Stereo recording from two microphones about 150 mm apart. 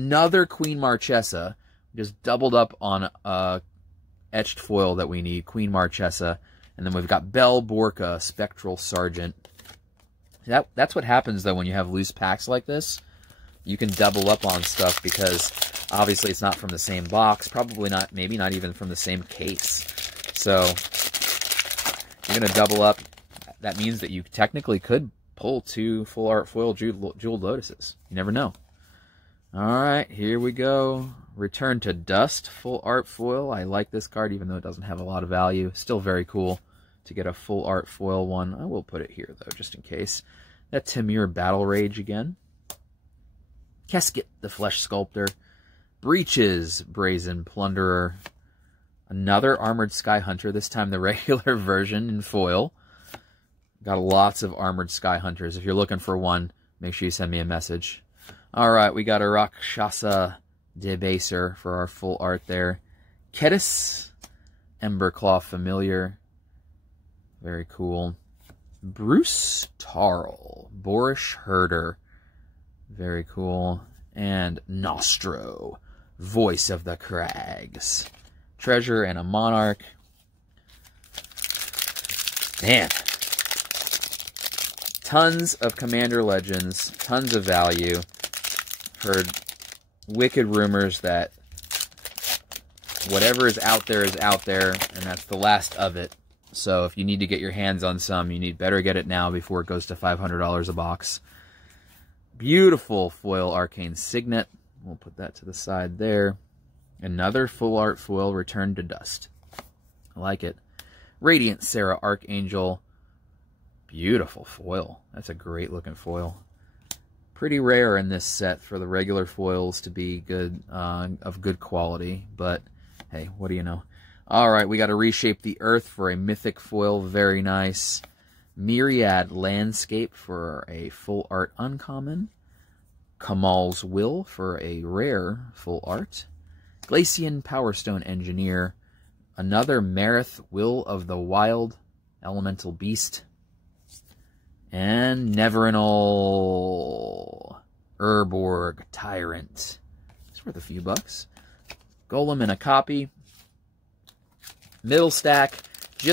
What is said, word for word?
Another Queen Marchesa, just doubled up on uh, etched foil that we need, Queen Marchesa. And then we've got Bell Borka, Spectral Sergeant. That, that's what happens, though, when you have loose packs like this. You can double up on stuff because, obviously, it's not from the same box. Probably not, maybe not even from the same case. So, you're going to double up. That means that you technically could pull two Full Art Foil Jeweled Lotuses. You never know. Alright, here we go. Return to Dust, Full Art Foil. I like this card, even though it doesn't have a lot of value. Still very cool to get a Full Art Foil one. I will put it here, though, just in case. That Temur Battle Rage again. Keskit, the Flesh Sculptor. Breeches, Brazen Plunderer. Another Armored Sky Hunter, this time the regular version in foil. Got lots of Armored Sky Hunters. If you're looking for one, make sure you send me a message. Alright, we got a Rakshasa Debaser for our full art there. Kedis, Emberclaw Familiar. Very cool. Bruce Tarl, Boorish Herder. Very cool. And Nostro, Voice of the Crags. Treasure and a Monarch. Man. Tons of Commander Legends. Tons of value. Heard wicked rumors that whatever is out there is out there, and that's the last of it. So if you need to get your hands on some, you need better get it now before it goes to five hundred dollars a box. Beautiful foil Arcane Signet. We'll put that to the side there. Another Full Art Foil Return to Dust. I like it. Radiant Serra Archangel. Beautiful foil. That's a great looking foil. Pretty rare in this set for the regular foils to be good, uh, of good quality, but hey, what do you know? Alright, we got to Reshape the Earth for a mythic foil, very nice. Myriad Landscape for a full art uncommon. Kamal's Will for a rare full art. Glacian Powerstone Engineer. Another Marith Will of the Wild Elemental Beast. And Neverinol Urborg Tyrant. It's worth a few bucks. Golem in a copy. Middle stack.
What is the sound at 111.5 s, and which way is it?
Speech, 15° left (ahead or behind).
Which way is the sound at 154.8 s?
25° left (ahead or behind).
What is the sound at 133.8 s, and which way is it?
Speech, 20° left (ahead or behind).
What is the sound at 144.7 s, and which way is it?
Speech, 15° left (ahead or behind).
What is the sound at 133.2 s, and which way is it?
Speech, 15° left (ahead or behind).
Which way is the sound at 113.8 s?
10° left (ahead or behind).